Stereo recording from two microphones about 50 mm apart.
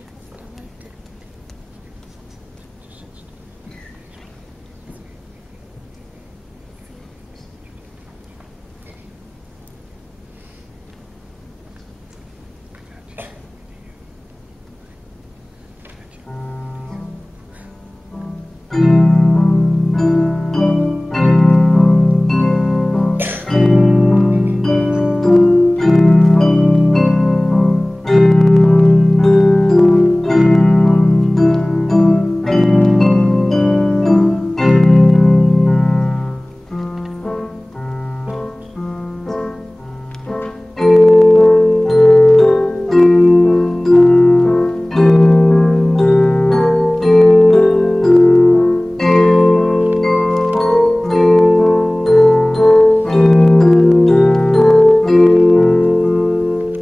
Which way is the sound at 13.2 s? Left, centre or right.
Right.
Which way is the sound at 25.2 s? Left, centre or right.
Centre.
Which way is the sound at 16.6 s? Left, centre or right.
Centre.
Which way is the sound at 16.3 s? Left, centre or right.
Centre.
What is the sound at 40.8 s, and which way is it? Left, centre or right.
Music, centre.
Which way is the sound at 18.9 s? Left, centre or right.
Centre.